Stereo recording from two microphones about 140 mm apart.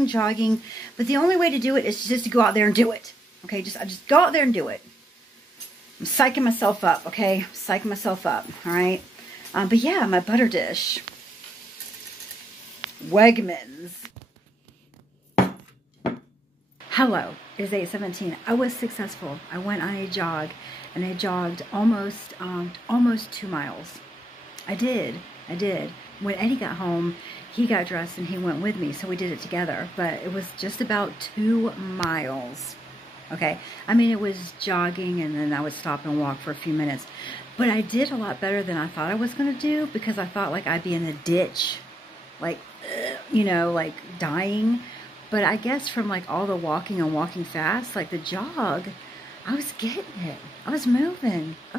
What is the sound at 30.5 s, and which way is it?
Speech, 30° left (ahead or behind).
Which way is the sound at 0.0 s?
30° left (ahead or behind).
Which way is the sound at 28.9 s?
30° left (ahead or behind).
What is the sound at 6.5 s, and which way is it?
Speech, 15° left (ahead or behind).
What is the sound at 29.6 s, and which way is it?
Speech, 20° left (ahead or behind).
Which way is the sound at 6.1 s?
25° left (ahead or behind).